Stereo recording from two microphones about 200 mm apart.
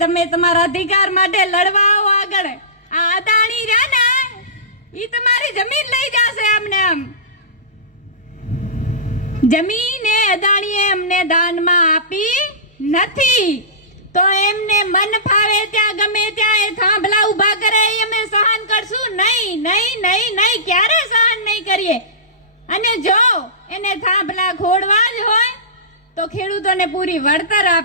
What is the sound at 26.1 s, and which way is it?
A woman's voice, 40° left (ahead or behind).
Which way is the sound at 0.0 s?
35° left (ahead or behind).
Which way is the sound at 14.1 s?
35° left (ahead or behind).